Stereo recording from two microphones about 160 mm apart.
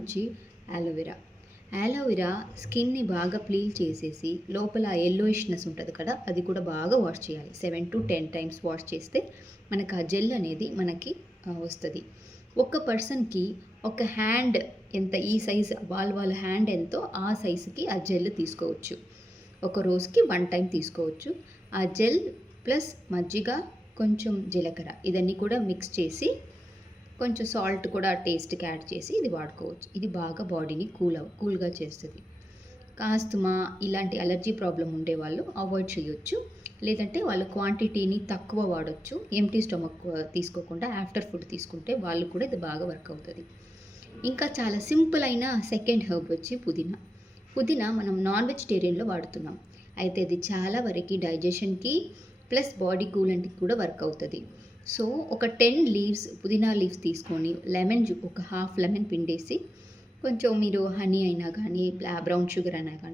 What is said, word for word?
వచ్చి aloe vera. Aloe vera స్కిన్ని బాగా ప్లీల్ చేసేసి లోపల ఎల్లోయిష్నెస్ ఉంటుంది కదా, అది కూడా బాగా వాష్ చేయాలి. Seven to ten times wash చేస్తే మనకు ఆ జెల్ అనేది మనకి వస్తుంది. ఒక పర్సన్కి ఒక హ్యాండ్ ఎంత, ఈ సైజు వాళ్ళ వాళ్ళ హ్యాండ్ ఎంతో ఆ సైజుకి ఆ జెల్ తీసుకోవచ్చు. ఒక రోజుకి వన్ టైం తీసుకోవచ్చు. ఆ జెల్ ప్లస్ మజ్జిగ, కొంచెం జీలకర్ర ఇదన్నీ కూడా మిక్స్ చేసి కొంచెం సాల్ట్ కూడా టేస్ట్కి యాడ్ చేసి ఇది వాడుకోవచ్చు. ఇది బాగా బాడీని కూల్ కూల్గా చేస్తుంది. కాస్తమా ఇలాంటి అలర్జీ ప్రాబ్లం ఉండే వాళ్ళు అవాయిడ్ చేయొచ్చు. లేదంటే వాళ్ళ క్వాంటిటీని తక్కువ వాడచ్చు. ఎంటీ స్టమక్ తీసుకోకుండా ఆఫ్టర్ ఫుడ్ తీసుకుంటే వాళ్ళు కూడా ఇది బాగా వర్క్ అవుతుంది. ఇంకా చాలా సింపుల్ అయిన సెకండ్ హర్బ్ వచ్చి పుదీనా. పుదీనా మనం నాన్ వెజిటేరియన్లో వాడుతున్నాం. అయితే ఇది చాలా వరకు డైజెషన్కి ప్లస్ బాడీ కూలెంట్కి కూడా వర్క్ అవుతుంది. సో ఒక టెన్ లీవ్స్ పుదీనా లీవ్స్ తీసుకొని లెమన్ ఒక హాఫ్ లెమన్ పిండేసి కొంచెం మీరు హనీ అయినా కానీ బ్రౌన్ షుగర్ అయినా కానీ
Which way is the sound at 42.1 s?
15° right (ahead or behind).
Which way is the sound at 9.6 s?
15° right (ahead or behind).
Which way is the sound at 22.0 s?
15° right (ahead or behind).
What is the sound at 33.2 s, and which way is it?
A woman's voice, 15° right (ahead or behind).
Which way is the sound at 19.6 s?
15° right (ahead or behind).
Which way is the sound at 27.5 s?
15° right (ahead or behind).